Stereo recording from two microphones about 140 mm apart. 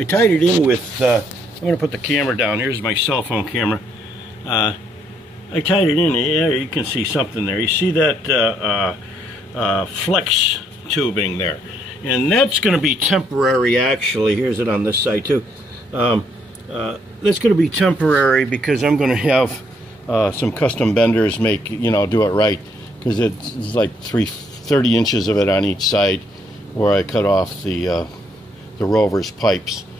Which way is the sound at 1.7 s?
5° left (ahead or behind).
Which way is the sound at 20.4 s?
15° left (ahead or behind).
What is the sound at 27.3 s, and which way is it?
Speech, 25° left (ahead or behind).